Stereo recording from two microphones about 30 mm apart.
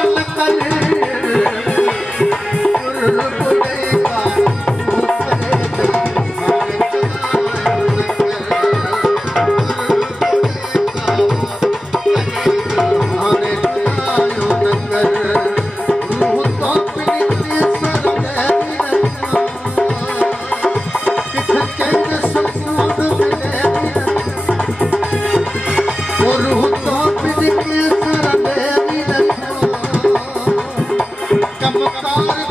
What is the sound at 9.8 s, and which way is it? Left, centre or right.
Music, centre.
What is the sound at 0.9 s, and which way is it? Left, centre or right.
Music, left.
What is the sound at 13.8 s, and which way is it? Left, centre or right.
Music, left.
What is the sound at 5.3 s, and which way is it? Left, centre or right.
Music, right.